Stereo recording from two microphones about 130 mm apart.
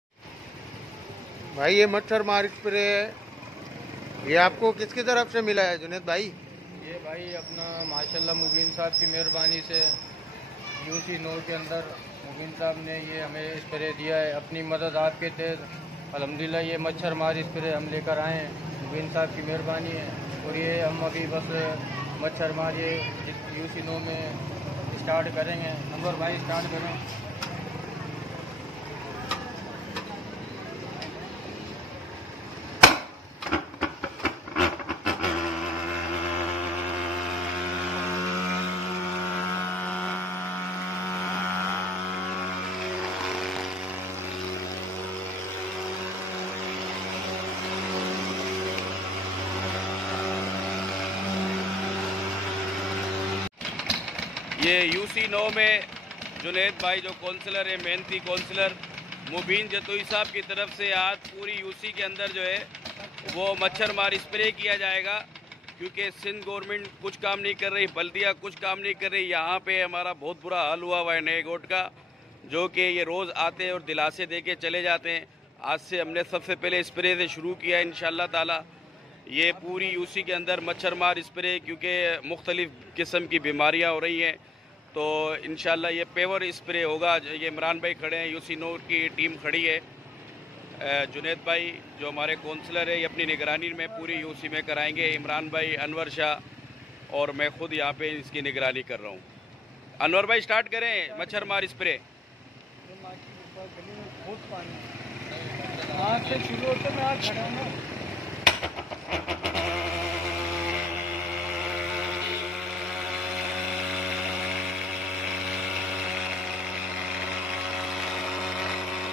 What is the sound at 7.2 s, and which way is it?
Speech, 15° right (ahead or behind).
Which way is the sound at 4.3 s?
Centre (ahead or behind).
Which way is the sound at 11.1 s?
20° right (ahead or behind).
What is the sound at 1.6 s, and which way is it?
Speech, centre (ahead or behind).